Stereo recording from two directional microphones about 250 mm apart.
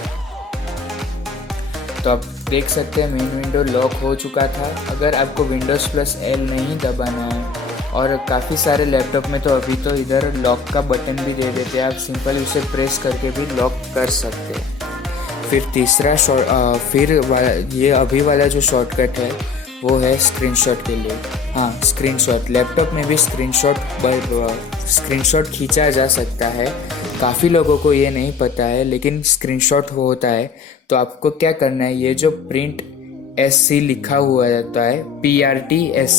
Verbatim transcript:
तो आप देख सकते हैं मेन विंडो लॉक हो चुका था। अगर आपको विंडोज़ प्लस एल नहीं दबाना है, और काफ़ी सारे लैपटॉप में तो अभी तो इधर लॉक का बटन भी दे देते हैं, आप सिंपल उसे प्रेस करके भी लॉक कर सकते हैं। फिर तीसरा शॉर्ट फिर ये अभी वाला जो शॉर्टकट है वो है स्क्रीनशॉट के लिए। हाँ, स्क्रीनशॉट लैपटॉप में भी स्क्रीनशॉट स्क्रीनशॉट खींचा जा सकता है। काफ़ी लोगों को ये नहीं पता है, लेकिन स्क्रीनशॉट होता है। तो आपको क्या करना है, ये जो प्रिंट एस सी लिखा हुआ रहता है, पी आर टी एस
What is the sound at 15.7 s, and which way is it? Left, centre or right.
Speech, left.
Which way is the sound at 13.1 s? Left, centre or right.
Centre.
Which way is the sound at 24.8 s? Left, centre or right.
Left.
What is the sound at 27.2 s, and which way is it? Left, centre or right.
Speech, left.